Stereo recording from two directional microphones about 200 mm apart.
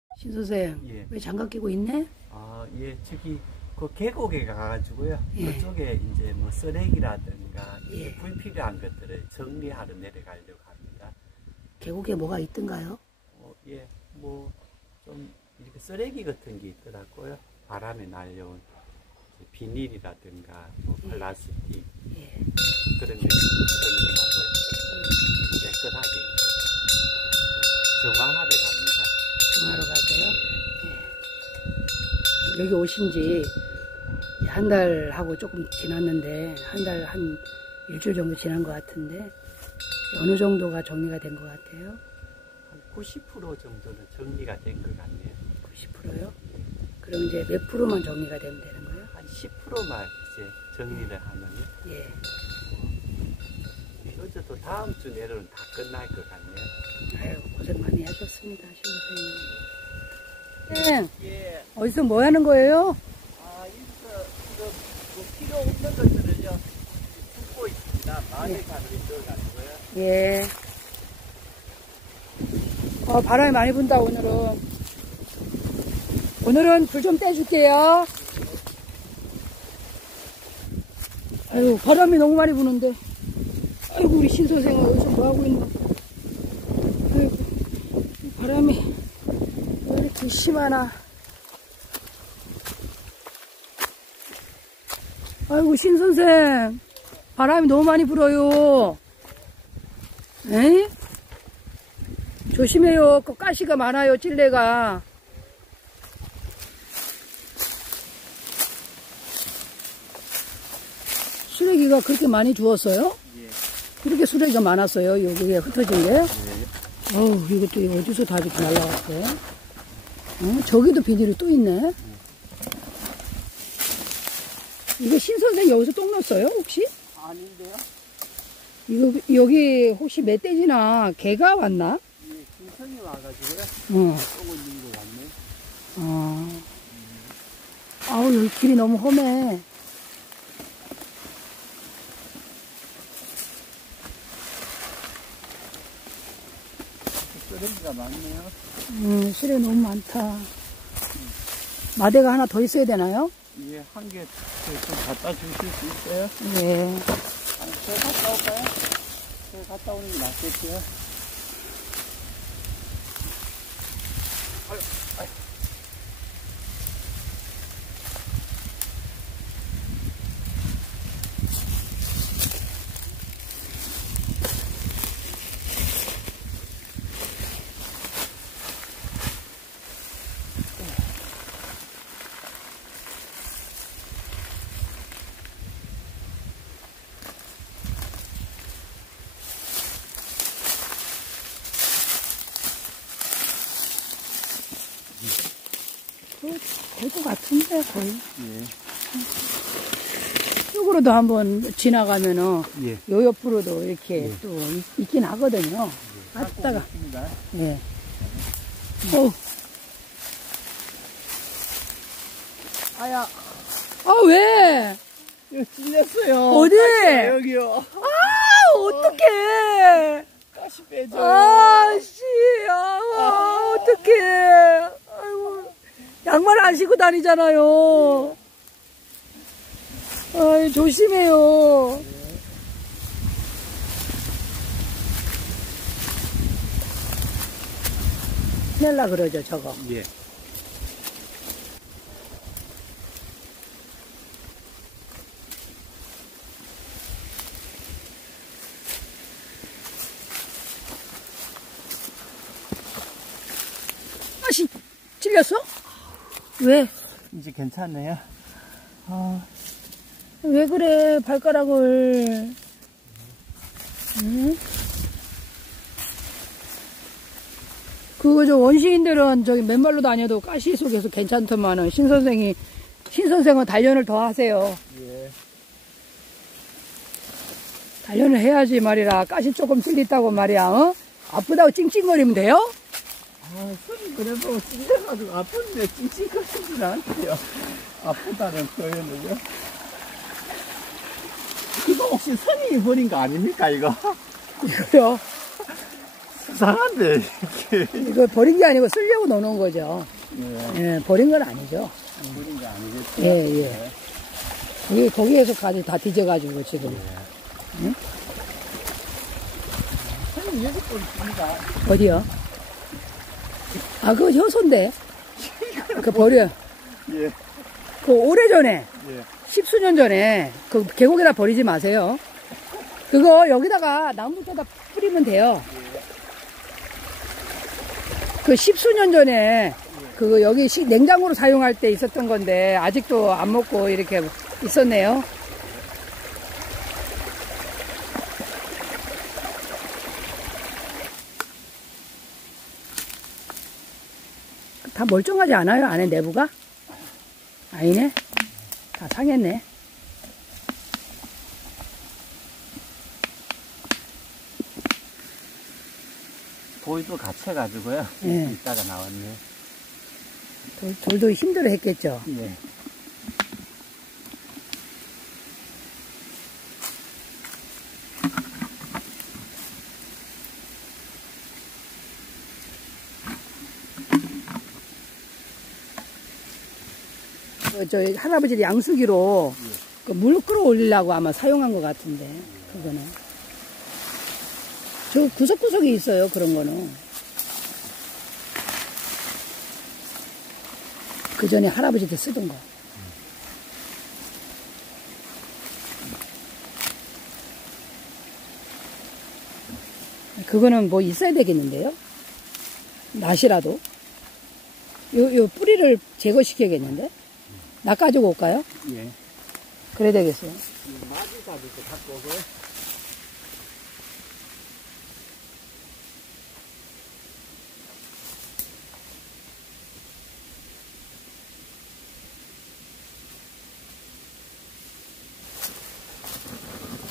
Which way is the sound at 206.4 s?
25° left (ahead or behind).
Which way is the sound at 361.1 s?
10° left (ahead or behind).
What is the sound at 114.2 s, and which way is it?
Speech, 20° left (ahead or behind).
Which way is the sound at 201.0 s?
15° left (ahead or behind).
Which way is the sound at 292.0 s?
25° left (ahead or behind).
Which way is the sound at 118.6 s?
25° left (ahead or behind).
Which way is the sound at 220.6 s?
35° left (ahead or behind).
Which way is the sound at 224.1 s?
5° left (ahead or behind).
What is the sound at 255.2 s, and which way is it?
Dog, centre (ahead or behind).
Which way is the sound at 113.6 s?
10° left (ahead or behind).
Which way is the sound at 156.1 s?
20° left (ahead or behind).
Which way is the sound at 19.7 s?
5° left (ahead or behind).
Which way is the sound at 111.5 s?
25° left (ahead or behind).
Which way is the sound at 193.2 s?
5° left (ahead or behind).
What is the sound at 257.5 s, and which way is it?
Speech, 15° right (ahead or behind).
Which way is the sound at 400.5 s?
10° left (ahead or behind).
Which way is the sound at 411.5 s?
35° left (ahead or behind).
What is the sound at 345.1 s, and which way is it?
Speech, 10° left (ahead or behind).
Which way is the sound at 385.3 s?
40° left (ahead or behind).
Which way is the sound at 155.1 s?
Centre (ahead or behind).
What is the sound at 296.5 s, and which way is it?
Speech, 10° left (ahead or behind).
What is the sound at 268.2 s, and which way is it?
Speech, 15° left (ahead or behind).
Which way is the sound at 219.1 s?
Centre (ahead or behind).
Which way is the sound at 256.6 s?
10° left (ahead or behind).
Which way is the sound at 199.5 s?
25° left (ahead or behind).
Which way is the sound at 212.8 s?
Centre (ahead or behind).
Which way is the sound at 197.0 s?
30° left (ahead or behind).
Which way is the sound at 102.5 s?
10° left (ahead or behind).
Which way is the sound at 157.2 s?
15° left (ahead or behind).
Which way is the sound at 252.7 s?
20° left (ahead or behind).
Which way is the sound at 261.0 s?
5° left (ahead or behind).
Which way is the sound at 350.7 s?
15° right (ahead or behind).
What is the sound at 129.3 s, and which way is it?
Speech, 45° left (ahead or behind).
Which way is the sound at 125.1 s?
45° left (ahead or behind).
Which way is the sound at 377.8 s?
20° left (ahead or behind).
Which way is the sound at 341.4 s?
5° right (ahead or behind).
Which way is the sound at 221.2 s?
5° left (ahead or behind).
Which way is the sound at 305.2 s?
30° left (ahead or behind).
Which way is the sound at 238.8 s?
15° left (ahead or behind).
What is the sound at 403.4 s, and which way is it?
Speech, 30° left (ahead or behind).